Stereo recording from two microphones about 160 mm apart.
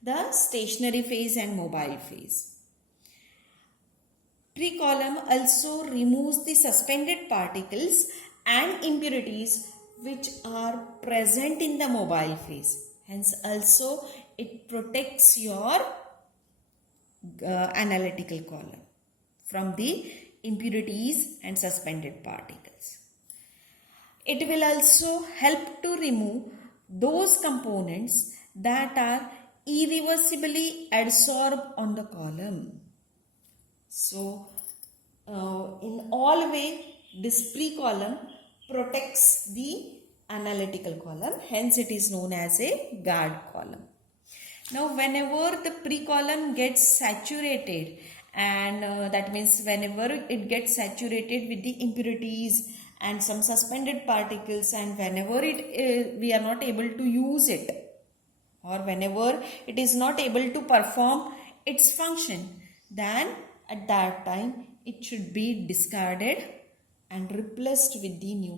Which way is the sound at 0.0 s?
45° left (ahead or behind).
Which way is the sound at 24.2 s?
55° left (ahead or behind).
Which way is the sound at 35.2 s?
35° left (ahead or behind).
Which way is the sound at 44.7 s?
55° left (ahead or behind).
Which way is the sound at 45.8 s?
55° left (ahead or behind).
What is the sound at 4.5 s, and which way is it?
A woman's voice, 60° left (ahead or behind).